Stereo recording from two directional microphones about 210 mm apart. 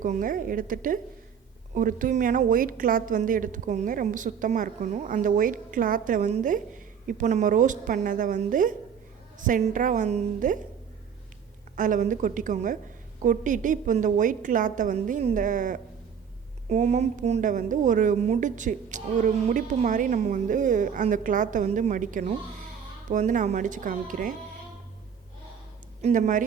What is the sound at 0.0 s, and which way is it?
A woman's voice, 40° right (ahead or behind).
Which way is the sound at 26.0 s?
35° right (ahead or behind).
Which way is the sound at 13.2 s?
40° right (ahead or behind).